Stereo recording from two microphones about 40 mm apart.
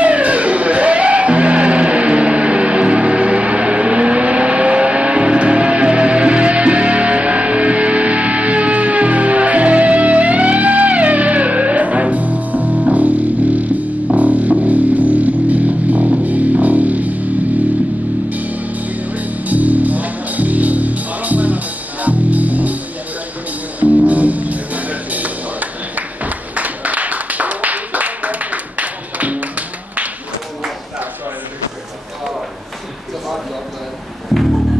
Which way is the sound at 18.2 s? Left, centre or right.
Right.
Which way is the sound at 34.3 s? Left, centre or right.
Centre.